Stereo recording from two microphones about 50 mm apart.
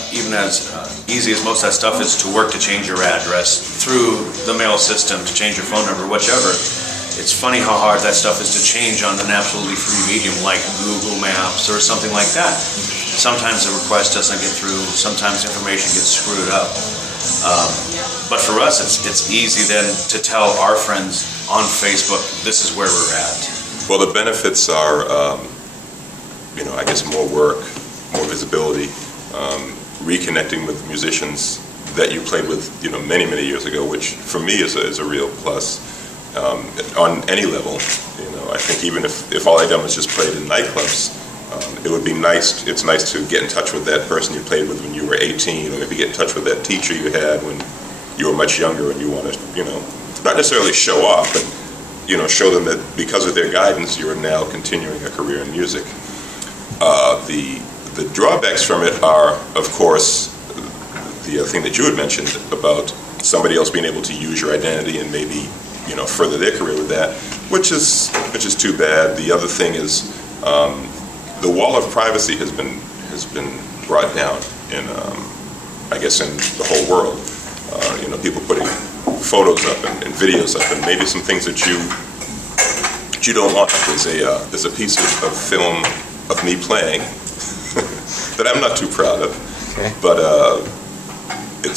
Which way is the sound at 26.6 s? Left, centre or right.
Centre.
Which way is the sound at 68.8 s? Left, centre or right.
Centre.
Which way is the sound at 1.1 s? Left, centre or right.
Centre.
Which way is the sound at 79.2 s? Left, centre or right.
Centre.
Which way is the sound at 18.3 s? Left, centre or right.
Centre.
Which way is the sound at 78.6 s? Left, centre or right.
Right.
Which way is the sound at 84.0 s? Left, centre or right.
Centre.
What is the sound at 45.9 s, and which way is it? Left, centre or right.
A man's voice, centre.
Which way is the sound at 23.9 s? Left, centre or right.
Centre.